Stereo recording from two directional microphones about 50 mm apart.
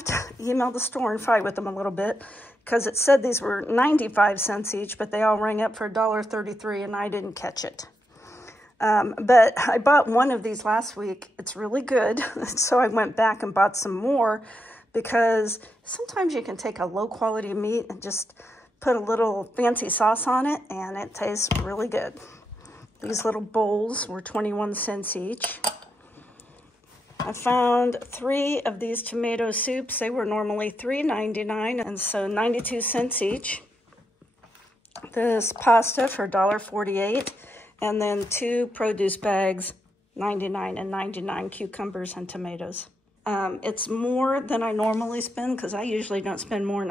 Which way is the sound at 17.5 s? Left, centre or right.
Left.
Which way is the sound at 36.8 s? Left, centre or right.
Left.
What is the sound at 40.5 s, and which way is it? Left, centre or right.
Speech, centre.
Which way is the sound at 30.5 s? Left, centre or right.
Left.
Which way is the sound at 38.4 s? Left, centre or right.
Left.